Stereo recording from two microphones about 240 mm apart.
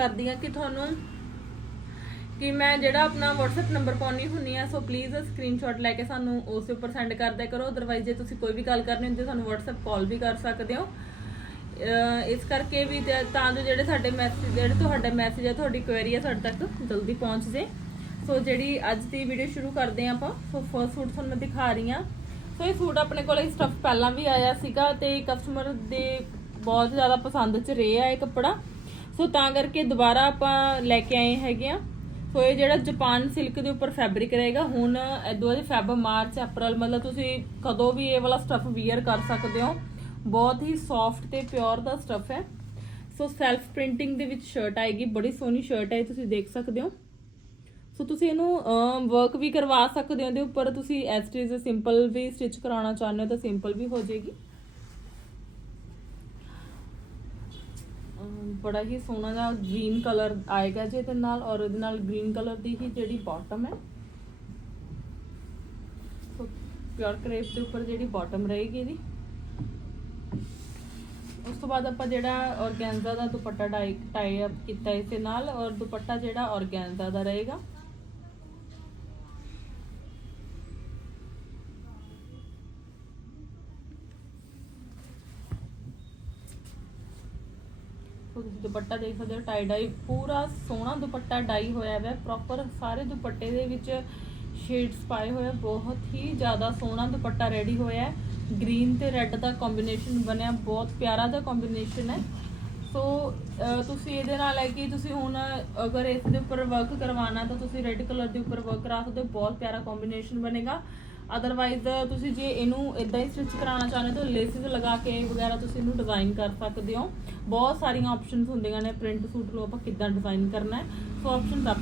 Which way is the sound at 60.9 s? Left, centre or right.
Centre.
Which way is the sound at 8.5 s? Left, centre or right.
Centre.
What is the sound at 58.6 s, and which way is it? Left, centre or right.
A woman's voice, centre.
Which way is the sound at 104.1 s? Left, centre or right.
Centre.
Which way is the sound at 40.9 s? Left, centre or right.
Centre.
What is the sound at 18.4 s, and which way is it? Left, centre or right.
A woman's voice, centre.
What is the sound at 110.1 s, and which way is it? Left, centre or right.
A woman's voice, centre.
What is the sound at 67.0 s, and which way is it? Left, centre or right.
A woman's voice, centre.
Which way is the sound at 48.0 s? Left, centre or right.
Centre.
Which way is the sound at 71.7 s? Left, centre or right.
Centre.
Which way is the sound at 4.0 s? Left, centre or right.
Centre.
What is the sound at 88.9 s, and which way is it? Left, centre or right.
A woman's voice, centre.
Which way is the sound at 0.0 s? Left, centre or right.
Centre.